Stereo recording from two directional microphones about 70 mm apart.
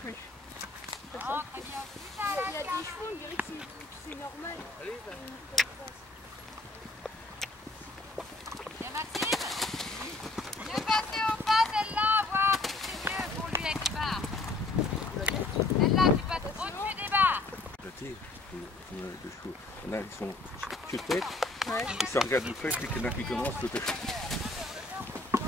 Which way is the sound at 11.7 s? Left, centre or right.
Centre.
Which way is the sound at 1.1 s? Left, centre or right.
Right.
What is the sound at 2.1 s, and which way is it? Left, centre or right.
Speech, right.